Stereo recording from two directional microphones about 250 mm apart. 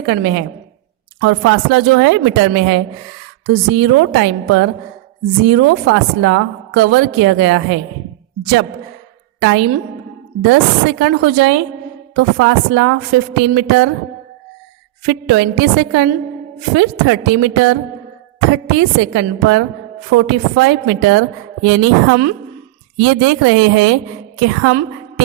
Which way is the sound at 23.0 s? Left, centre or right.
Right.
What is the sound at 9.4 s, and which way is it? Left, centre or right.
A woman's voice, right.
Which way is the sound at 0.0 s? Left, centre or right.
Right.